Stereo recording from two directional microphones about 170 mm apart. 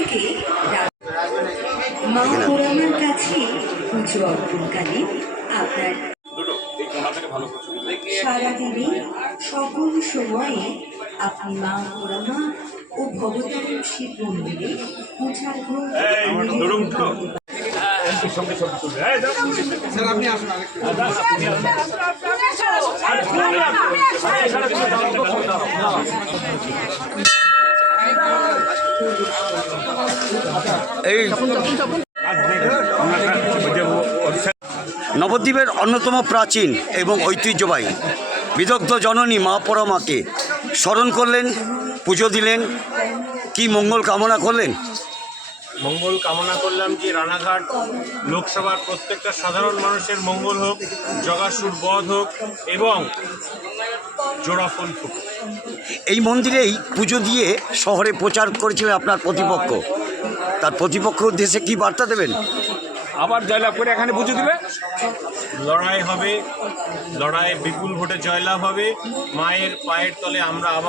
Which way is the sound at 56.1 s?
Centre (ahead or behind).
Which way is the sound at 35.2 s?
Centre (ahead or behind).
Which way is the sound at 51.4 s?
20° left (ahead or behind).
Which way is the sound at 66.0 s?
Centre (ahead or behind).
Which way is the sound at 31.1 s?
5° right (ahead or behind).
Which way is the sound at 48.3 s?
10° left (ahead or behind).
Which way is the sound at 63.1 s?
25° right (ahead or behind).